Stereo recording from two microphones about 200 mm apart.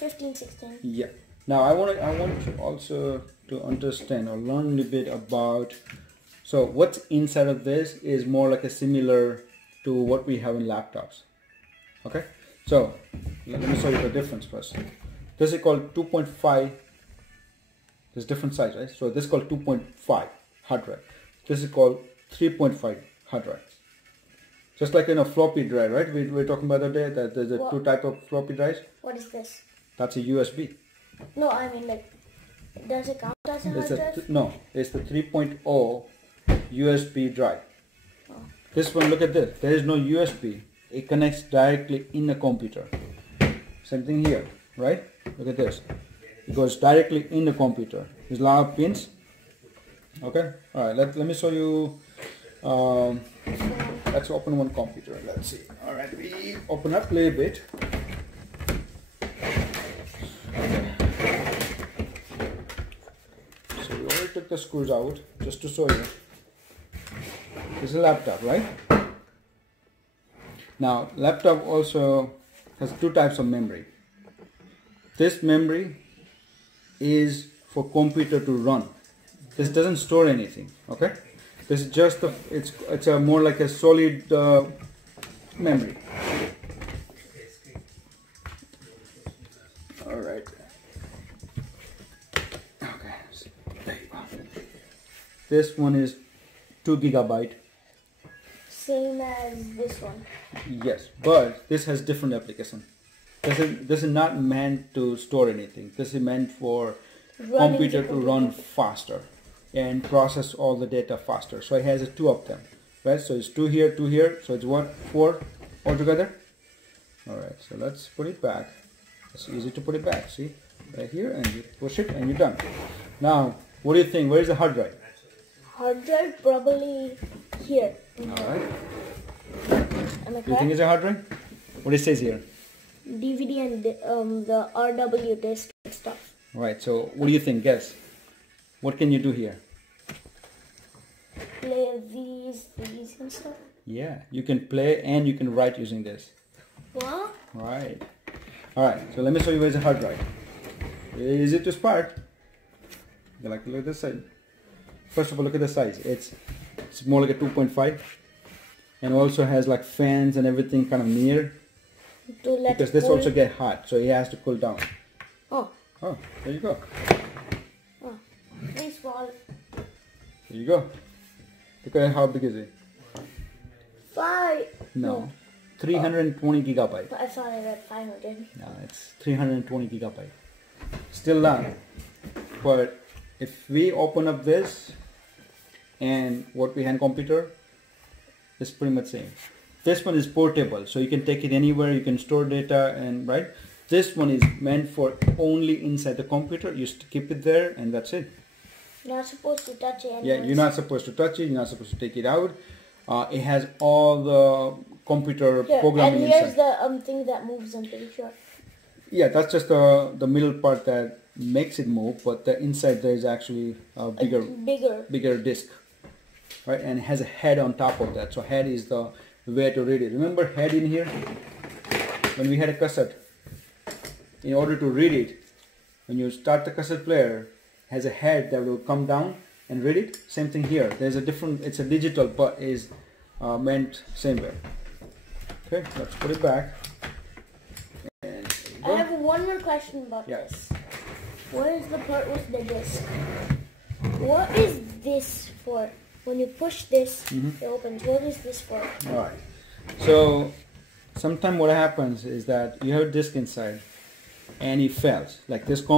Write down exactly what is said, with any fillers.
fifteen, sixteen. Yeah. Now I want to, I want you also to understand or learn a little bit about, so what's inside of this is more like a similar to what we have in laptops. Okay. So let me show you the difference first. This is called two point five. There's different size, right? So this is called two point five hard drive. This is called three point five hard drive. Just like in a floppy drive, right? We were talking about the other day that there's a what? two type of floppy drives. What is this? That's a U S B. No, I mean like, does it count as a hard drive? No, it's the three point oh U S B drive. Oh. This one, look at this. There is no U S B. It connects directly in a computer. Same thing here, right? Look at this. It goes directly in the computer. There's a lot of pins. Okay. All right. Let Let me show you. Um, let's open one computer. Let's see. All right. We open up a little bit. Okay. So we already took the screws out just to show you. This is a laptop, right? Now, laptop also has two types of memory. This memory is for computer to run. This doesn't store anything. Okay, this is just the it's it's a more like a solid uh, memory. All right. Okay. There you go. This one is two gigabyte. Same as this one. Yes, but this has different application. This is this is not meant to store anything. This is meant for Running computer to run faster and process all the data faster. So it has two of them, right? So it's two here, two here. So it's what, four altogether. All right. So let's put it back. It's easy to put it back. See, right here, and you push it, and you're done. Now, what do you think? Where is the hard drive? Hard drive probably here. All right. Am I correct? You think it's a hard drive? What it says here? D V D and um, the R W disk and stuff. Right. So, what do you think? Guess. What can you do here? Play these, these and stuff. Yeah, you can play and you can write using this. What? Right. All right. So let me show you where's the hard drive. Easy to start. You like to look at this side. First of all, look at the size. It's it's more like a two point five, and also has like fans and everything kind of near. To let because this cool. also get hot, so it has to cool down. Oh. Oh, there you go. Oh, very small. There you go. Look at how big is it? Five. No, no. three hundred twenty oh. gigabyte. I thought I read five hundred. No, it's three hundred twenty gigabyte. Still long. But if we open up this and what we have computer, it's pretty much same. This one is portable, so you can take it anywhere. You can store data and right. This one is meant for only inside the computer. You just keep it there and that's it. You're not supposed to touch it. Anyways. Yeah, you're not supposed to touch it. You're not supposed to take it out. Uh, it has all the computer Here, programming and here's inside. the um thing that moves, I'm pretty sure. Yeah, that's just the the middle part that makes it move, but the inside there is actually a bigger, a bigger, bigger disc, right? And it has a head on top of that. So head is the way to read it. Remember head in here when we had a cassette. In order to read it, when you start the cassette player, it has a head that will come down and read it. Same thing here. There's a different. It's a digital, but is uh, meant same way. Okay, let's put it back. And I have one more question about yeah. this. What is the part with the disc? What is this for? When you push this, mm-hmm. it opens. What is this for? All right. So, sometimes what happens is that you have a disc inside, and it fails. Like this.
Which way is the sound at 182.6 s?
25° right (ahead or behind).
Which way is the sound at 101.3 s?
20° right (ahead or behind).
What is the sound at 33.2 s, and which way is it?
A woman's voice, 30° left (ahead or behind).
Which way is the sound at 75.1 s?
25° right (ahead or behind).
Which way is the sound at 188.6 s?
20° right (ahead or behind).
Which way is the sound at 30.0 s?
25° right (ahead or behind).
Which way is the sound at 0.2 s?
30° left (ahead or behind).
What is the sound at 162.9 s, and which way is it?
Speech, 25° right (ahead or behind).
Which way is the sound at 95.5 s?
20° right (ahead or behind).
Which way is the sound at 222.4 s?
25° right (ahead or behind).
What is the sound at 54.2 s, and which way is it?
Speech, 20° right (ahead or behind).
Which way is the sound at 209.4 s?
25° right (ahead or behind).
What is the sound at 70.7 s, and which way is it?
Speech, 25° right (ahead or behind).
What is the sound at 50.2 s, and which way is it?
Speech, 35° right (ahead or behind).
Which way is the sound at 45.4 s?
30° right (ahead or behind).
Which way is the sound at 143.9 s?
25° right (ahead or behind).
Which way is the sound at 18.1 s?
25° right (ahead or behind).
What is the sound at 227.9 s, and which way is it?
Speech, 20° right (ahead or behind).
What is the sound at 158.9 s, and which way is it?
Speech, 25° right (ahead or behind).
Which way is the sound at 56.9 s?
30° right (ahead or behind).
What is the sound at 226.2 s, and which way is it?
Speech, 20° right (ahead or behind).